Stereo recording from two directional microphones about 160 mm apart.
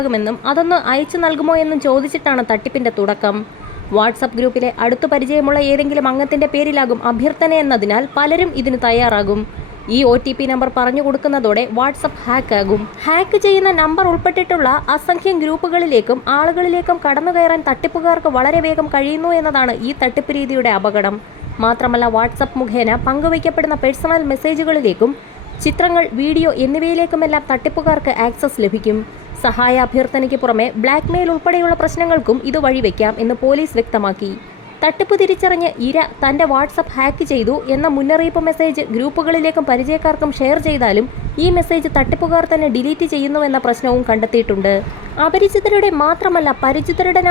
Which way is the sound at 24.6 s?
35° left (ahead or behind).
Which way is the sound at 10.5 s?
30° left (ahead or behind).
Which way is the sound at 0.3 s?
35° left (ahead or behind).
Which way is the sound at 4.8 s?
35° left (ahead or behind).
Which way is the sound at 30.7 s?
45° left (ahead or behind).